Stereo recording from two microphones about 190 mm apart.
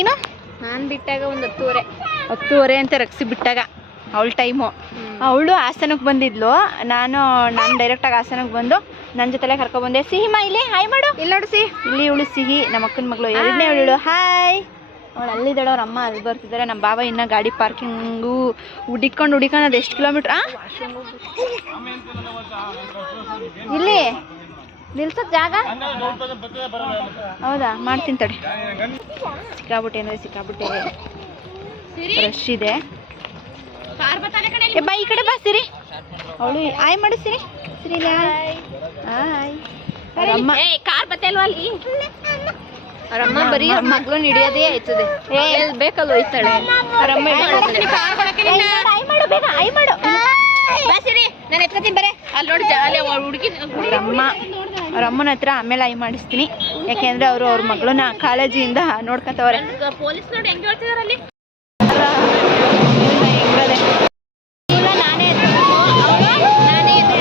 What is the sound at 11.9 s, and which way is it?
A woman's voice, 10° left (ahead or behind).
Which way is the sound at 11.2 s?
10° right (ahead or behind).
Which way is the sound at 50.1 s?
Centre (ahead or behind).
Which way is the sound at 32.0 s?
30° left (ahead or behind).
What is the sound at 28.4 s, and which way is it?
Speech, 55° left (ahead or behind).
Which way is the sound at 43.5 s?
20° right (ahead or behind).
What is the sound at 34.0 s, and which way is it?
A woman's voice, 15° left (ahead or behind).